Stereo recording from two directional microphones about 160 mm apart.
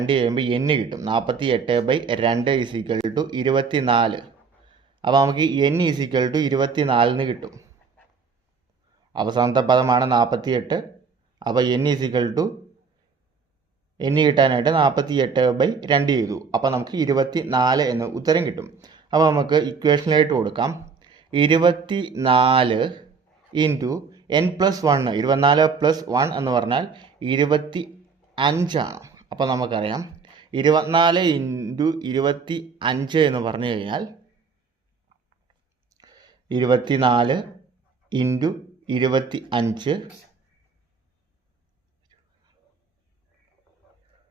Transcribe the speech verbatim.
രണ്ട് ചെയ്യുമ്പോൾ എൻ കിട്ടും. നാൽപ്പത്തി എട്ട് ബൈ രണ്ട് ഈസ് ഈക്വൽ ടു ഇരുപത്തി നാല്. അപ്പോൾ നമുക്ക് എൻ ഈസ് ഈക്വൽ ടു ഇരുപത്തി നാലിന് കിട്ടും. അവസാനത്തെ പദമാണ് നാൽപ്പത്തി എട്ട്. അപ്പോൾ N is equal to N കിട്ടാനായിട്ട് നാൽപ്പത്തി എട്ട് ബൈ രണ്ട് ചെയ്തു. അപ്പോൾ നമുക്ക് ഇരുപത്തി നാല് എന്ന് ഉത്തരം കിട്ടും. അപ്പോൾ നമുക്ക് ഇക്വേഷനിലായിട്ട് കൊടുക്കാം. ഇരുപത്തി നാല് ഇൻറ്റു എൻ പ്ലസ് വണ്ണ്, ഇരുപത്തിനാല് പ്ലസ് വൺ എന്ന് പറഞ്ഞാൽ ഇരുപത്തി അഞ്ചാണ്. അപ്പോൾ നമുക്കറിയാം ഇരുപത്തിനാല് ഇൻറ്റു ഇരുപത്തി അഞ്ച് എന്ന് പറഞ്ഞു കഴിഞ്ഞാൽ ഇരുപത്തി നാല് ഇൻറ്റു ഇരുപത്തി അഞ്ച്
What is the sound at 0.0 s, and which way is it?
Speech, 30° right (ahead or behind).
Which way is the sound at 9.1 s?
25° right (ahead or behind).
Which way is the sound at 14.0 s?
30° right (ahead or behind).